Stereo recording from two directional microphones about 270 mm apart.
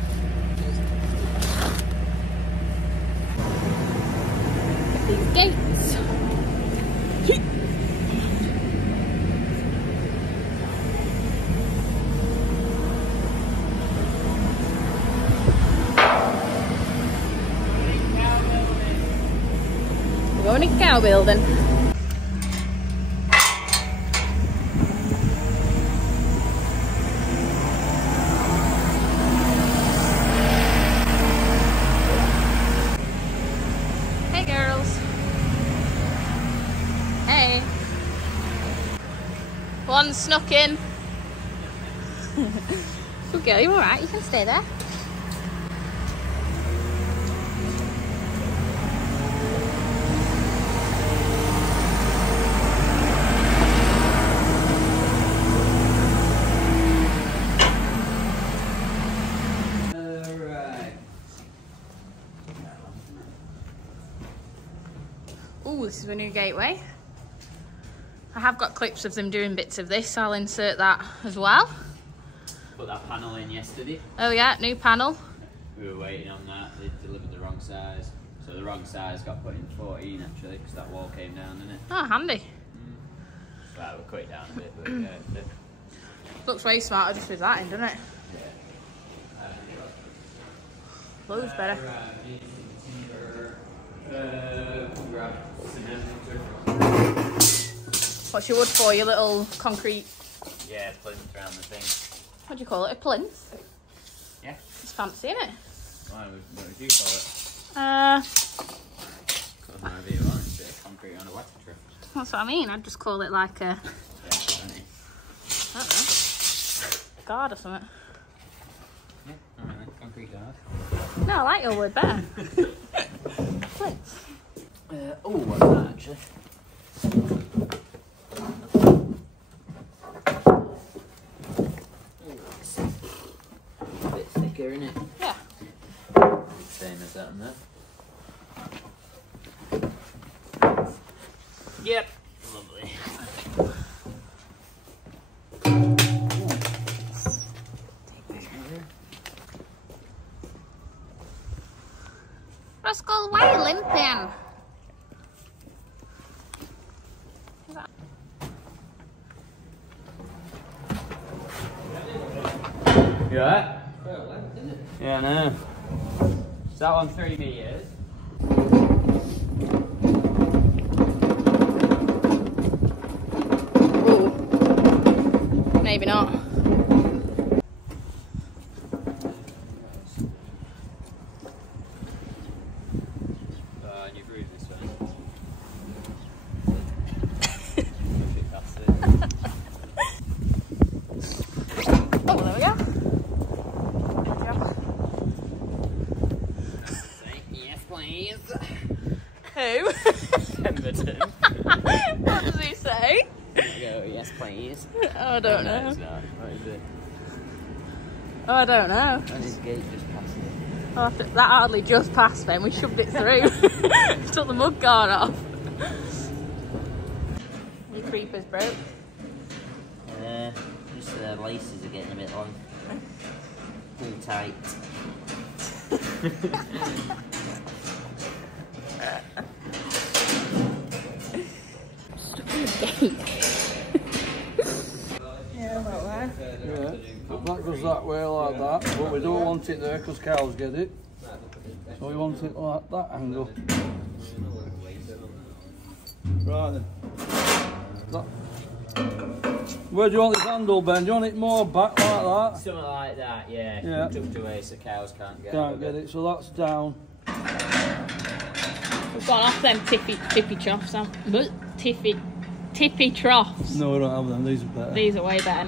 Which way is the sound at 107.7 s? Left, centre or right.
Centre.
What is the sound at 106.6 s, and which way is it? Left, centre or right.
Speech, centre.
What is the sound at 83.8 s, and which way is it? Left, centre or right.
A woman's voice, centre.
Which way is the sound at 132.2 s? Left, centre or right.
Centre.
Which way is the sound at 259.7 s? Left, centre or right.
Centre.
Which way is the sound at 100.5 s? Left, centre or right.
Centre.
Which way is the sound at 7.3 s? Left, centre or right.
Right.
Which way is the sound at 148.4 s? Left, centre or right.
Centre.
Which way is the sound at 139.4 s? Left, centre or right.
Centre.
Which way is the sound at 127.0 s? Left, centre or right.
Centre.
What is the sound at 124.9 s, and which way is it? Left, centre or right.
Speech, centre.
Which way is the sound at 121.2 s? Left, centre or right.
Centre.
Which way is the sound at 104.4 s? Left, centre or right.
Centre.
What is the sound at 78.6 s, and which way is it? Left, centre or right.
A woman's voice, centre.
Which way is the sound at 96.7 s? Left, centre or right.
Centre.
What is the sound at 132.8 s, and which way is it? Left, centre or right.
Roaring cats, centre.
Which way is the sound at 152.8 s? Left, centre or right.
Centre.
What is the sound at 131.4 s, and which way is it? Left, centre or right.
Vehicle, centre.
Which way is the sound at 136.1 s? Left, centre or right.
Centre.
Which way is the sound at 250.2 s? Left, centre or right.
Centre.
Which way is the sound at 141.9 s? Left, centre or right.
Centre.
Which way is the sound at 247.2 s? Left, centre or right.
Centre.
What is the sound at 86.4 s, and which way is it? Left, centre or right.
A woman's voice, centre.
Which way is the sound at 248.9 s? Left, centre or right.
Centre.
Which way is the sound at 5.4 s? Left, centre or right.
Centre.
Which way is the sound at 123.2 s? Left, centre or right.
Centre.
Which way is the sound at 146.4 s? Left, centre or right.
Centre.